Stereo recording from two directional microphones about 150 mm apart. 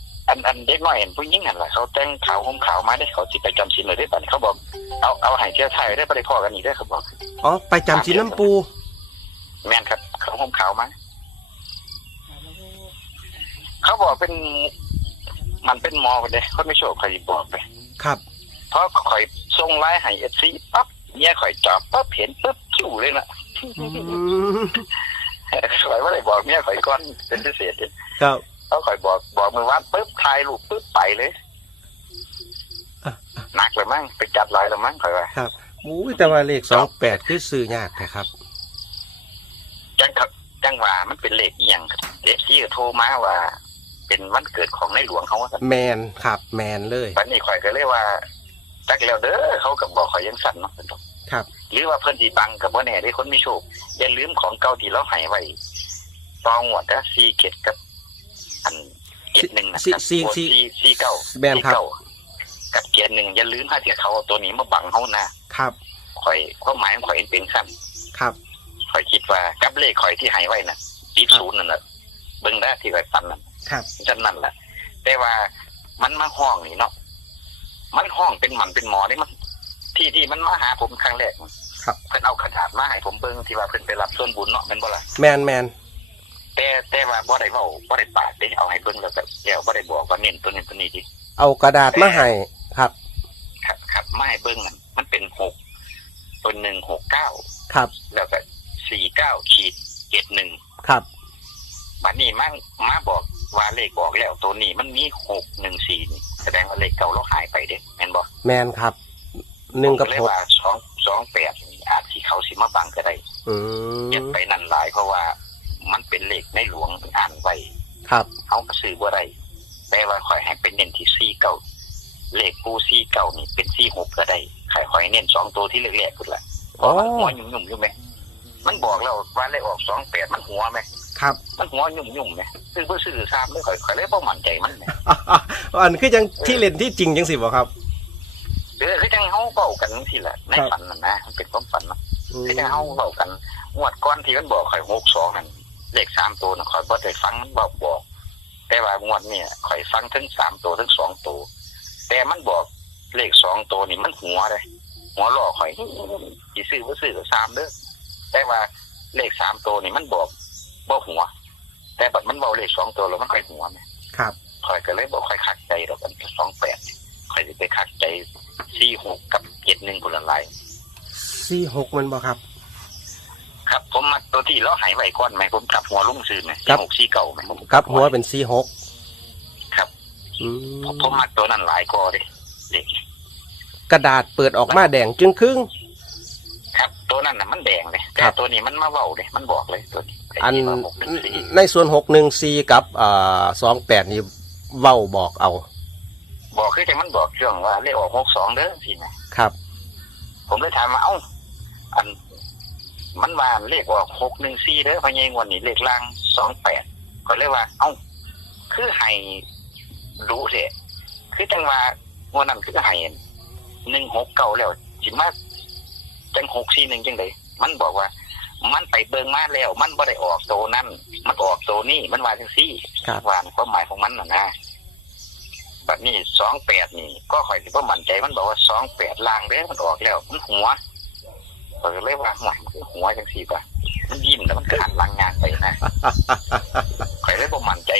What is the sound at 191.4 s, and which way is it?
Speech, 5° left (ahead or behind).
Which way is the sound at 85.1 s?
Centre (ahead or behind).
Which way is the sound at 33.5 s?
25° left (ahead or behind).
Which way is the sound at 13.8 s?
25° left (ahead or behind).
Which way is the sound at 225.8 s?
35° left (ahead or behind).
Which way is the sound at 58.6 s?
25° left (ahead or behind).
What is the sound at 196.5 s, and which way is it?
Speech, 30° left (ahead or behind).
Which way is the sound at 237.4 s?
35° left (ahead or behind).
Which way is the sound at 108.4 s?
15° left (ahead or behind).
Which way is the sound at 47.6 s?
20° left (ahead or behind).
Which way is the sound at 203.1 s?
30° left (ahead or behind).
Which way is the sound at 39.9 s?
30° left (ahead or behind).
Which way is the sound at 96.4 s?
45° left (ahead or behind).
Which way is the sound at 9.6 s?
25° left (ahead or behind).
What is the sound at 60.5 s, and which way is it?
Speech, 30° left (ahead or behind).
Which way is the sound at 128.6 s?
25° left (ahead or behind).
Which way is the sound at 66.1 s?
30° left (ahead or behind).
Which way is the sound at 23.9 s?
30° left (ahead or behind).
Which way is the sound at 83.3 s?
15° left (ahead or behind).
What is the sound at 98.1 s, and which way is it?
Frog, 45° left (ahead or behind).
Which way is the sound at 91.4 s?
20° left (ahead or behind).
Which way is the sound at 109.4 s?
15° left (ahead or behind).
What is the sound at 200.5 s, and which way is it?
Speech, 25° left (ahead or behind).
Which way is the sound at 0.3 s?
25° left (ahead or behind).